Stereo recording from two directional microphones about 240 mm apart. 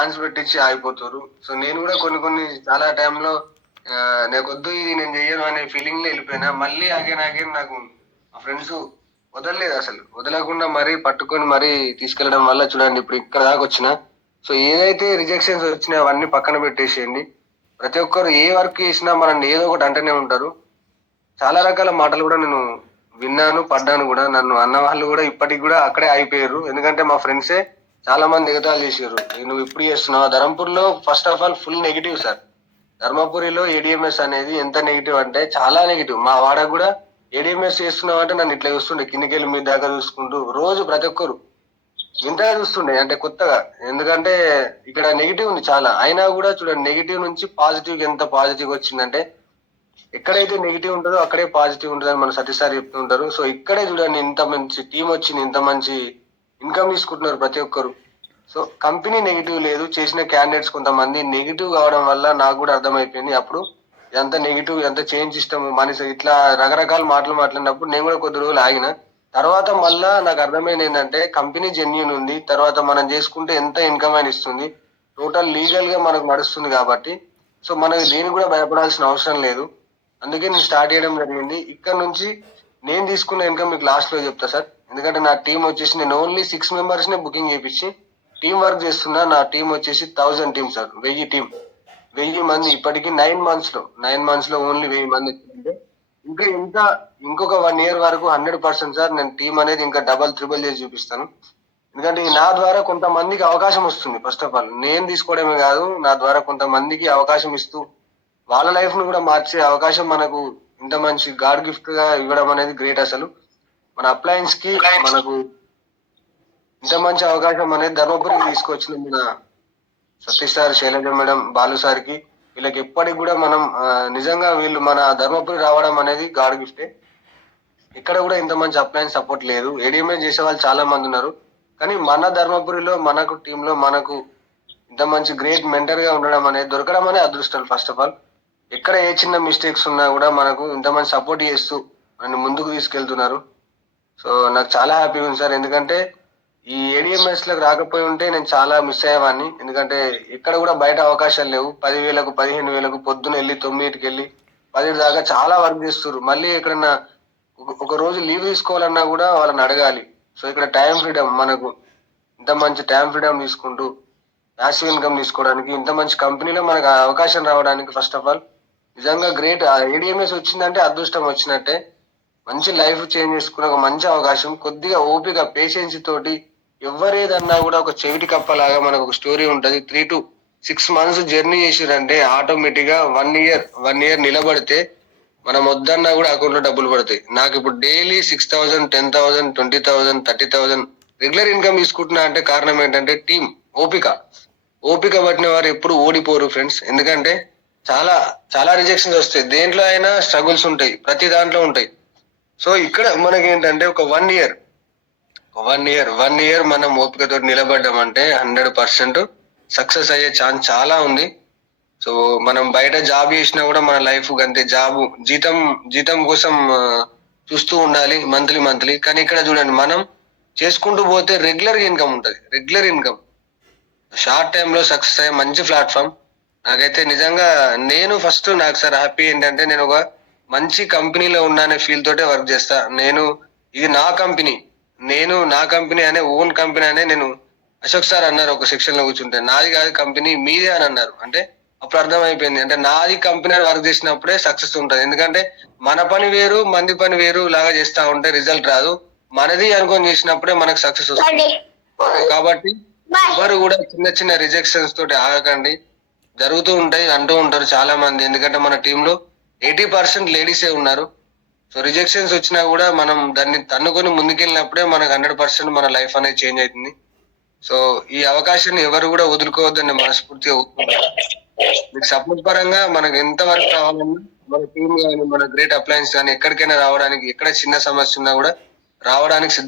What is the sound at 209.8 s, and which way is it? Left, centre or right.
Speech, left.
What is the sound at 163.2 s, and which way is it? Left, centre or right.
A man's voice, centre.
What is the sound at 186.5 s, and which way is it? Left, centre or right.
A man's voice, left.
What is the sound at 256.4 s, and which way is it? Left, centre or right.
Speech, left.